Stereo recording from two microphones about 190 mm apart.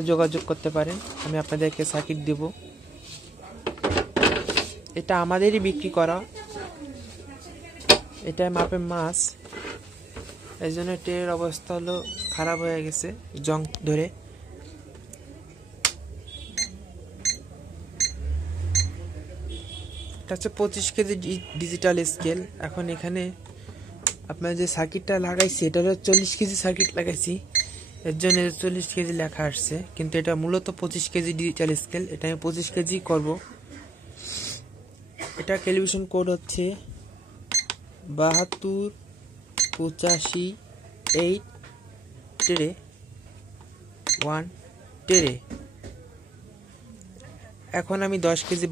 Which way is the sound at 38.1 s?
30° left (ahead or behind).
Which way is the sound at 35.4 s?
10° left (ahead or behind).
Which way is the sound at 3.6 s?
25° right (ahead or behind).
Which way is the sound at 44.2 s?
10° left (ahead or behind).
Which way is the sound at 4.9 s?
5° right (ahead or behind).